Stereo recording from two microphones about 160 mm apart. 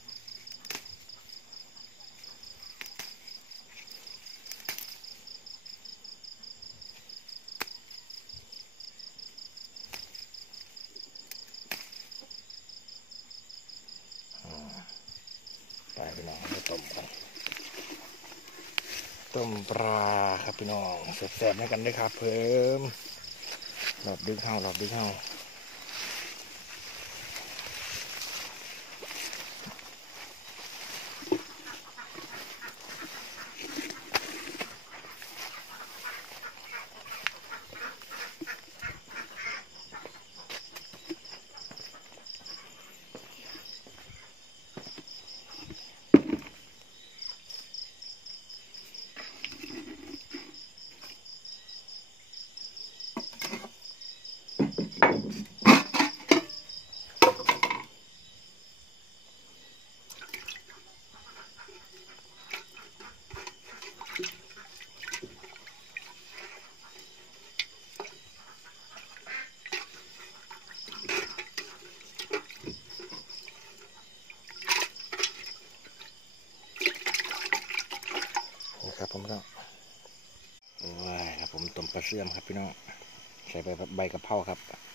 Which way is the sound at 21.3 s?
85° left.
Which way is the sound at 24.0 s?
50° left (ahead or behind).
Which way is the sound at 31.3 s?
60° left (ahead or behind).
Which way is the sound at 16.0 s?
55° left (ahead or behind).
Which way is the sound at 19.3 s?
40° left (ahead or behind).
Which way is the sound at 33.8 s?
90° left.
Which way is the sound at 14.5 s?
20° left (ahead or behind).